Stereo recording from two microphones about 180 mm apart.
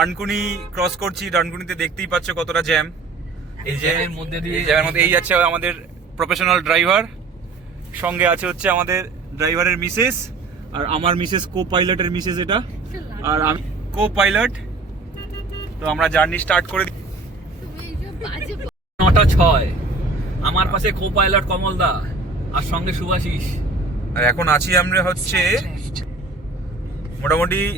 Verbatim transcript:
Dankuni cross করছি, ডানকুনিতে দেখতেই পাচ্ছ কতটা জ্যাম। এই জ্যামের মধ্যে দিয়ে জ্যামের মধ্যে এই যাচ্ছে আমাদের প্রফেশনাল ড্রাইভার, সঙ্গে আছে হচ্ছে আমাদের ড্রাইভারের মিসেস, আর আমার মিসেস কো পাইলটের মিসেস এটা, আর আমি কো পাইলট। তো আমরা জার্নি স্টার্ট করে দিই। নটা ছয়, আমার পাশে কো পাইলট কমলদা আর সঙ্গে সুভাশিস। আর এখন আছি আমরা হচ্ছে মোটামুটি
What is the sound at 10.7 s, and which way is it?
Speech, 30° right (ahead or behind).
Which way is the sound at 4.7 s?
5° right (ahead or behind).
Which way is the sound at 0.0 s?
Centre (ahead or behind).